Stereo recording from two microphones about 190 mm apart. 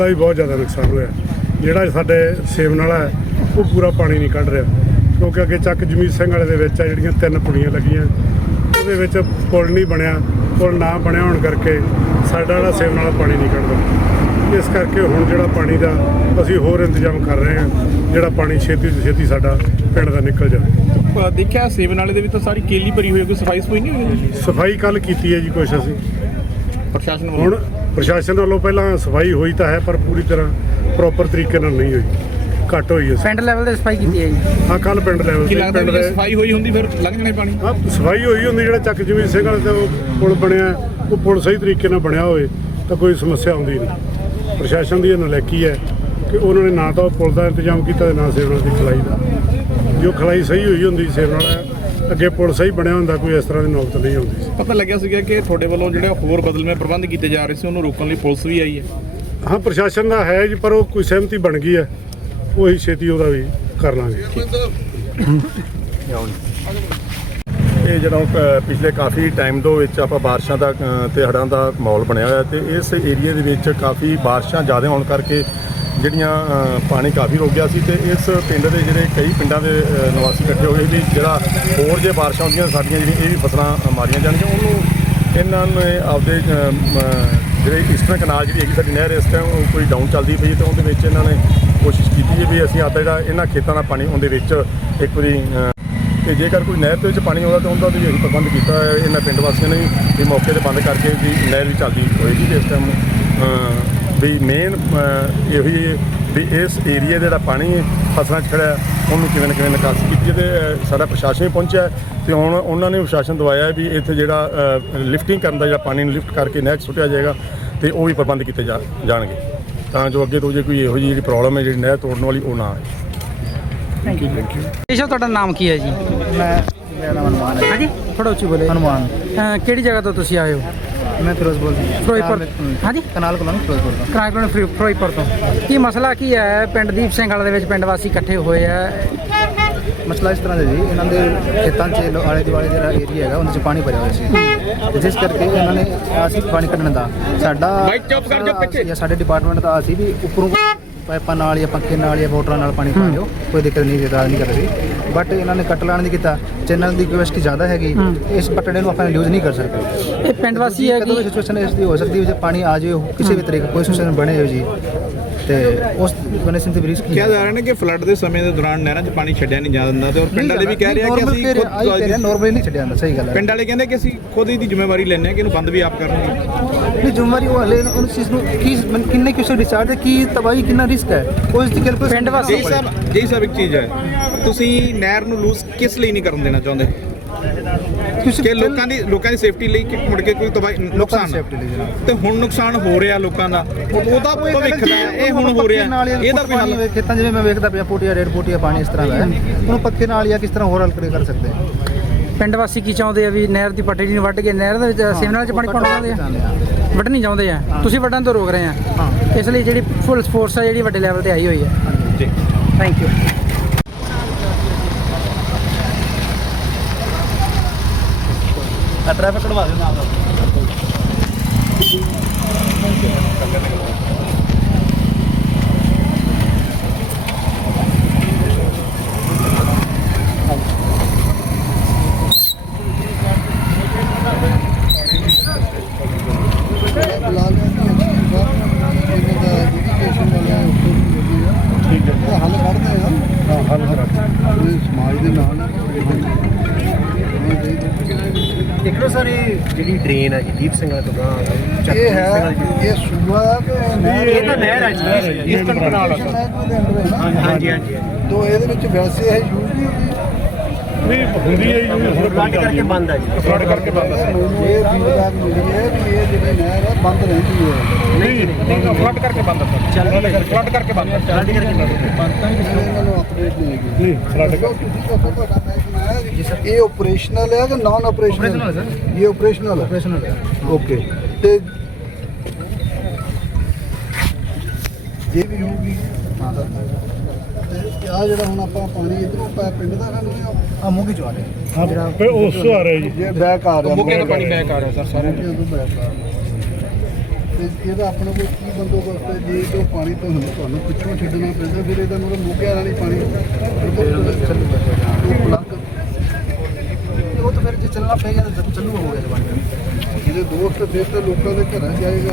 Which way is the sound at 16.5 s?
5° right (ahead or behind).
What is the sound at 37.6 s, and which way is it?
Speech, centre (ahead or behind).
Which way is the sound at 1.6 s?
Centre (ahead or behind).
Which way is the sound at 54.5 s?
50° right (ahead or behind).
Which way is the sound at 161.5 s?
Centre (ahead or behind).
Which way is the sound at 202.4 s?
20° right (ahead or behind).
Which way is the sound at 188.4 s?
65° left (ahead or behind).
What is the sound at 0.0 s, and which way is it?
Speech, centre (ahead or behind).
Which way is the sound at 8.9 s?
5° right (ahead or behind).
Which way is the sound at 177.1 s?
Centre (ahead or behind).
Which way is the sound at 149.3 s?
10° right (ahead or behind).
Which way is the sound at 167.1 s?
60° left (ahead or behind).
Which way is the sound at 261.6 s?
30° right (ahead or behind).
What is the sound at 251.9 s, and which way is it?
Speech, 5° left (ahead or behind).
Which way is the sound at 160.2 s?
25° right (ahead or behind).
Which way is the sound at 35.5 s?
50° right (ahead or behind).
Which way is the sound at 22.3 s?
45° right (ahead or behind).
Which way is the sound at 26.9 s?
45° right (ahead or behind).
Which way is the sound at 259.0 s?
10° left (ahead or behind).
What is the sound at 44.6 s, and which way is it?
Speech, 10° right (ahead or behind).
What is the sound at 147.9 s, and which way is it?
Speech, 60° right (ahead or behind).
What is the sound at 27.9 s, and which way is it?
Speech, 5° right (ahead or behind).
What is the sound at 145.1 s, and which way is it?
Speech, 20° right (ahead or behind).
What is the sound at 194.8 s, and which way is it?
A man's voice, 65° left (ahead or behind).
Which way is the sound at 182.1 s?
25° right (ahead or behind).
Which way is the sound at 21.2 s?
50° right (ahead or behind).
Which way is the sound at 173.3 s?
60° left (ahead or behind).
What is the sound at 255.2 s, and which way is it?
Speech, 40° right (ahead or behind).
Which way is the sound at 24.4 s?
Centre (ahead or behind).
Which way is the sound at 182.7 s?
60° left (ahead or behind).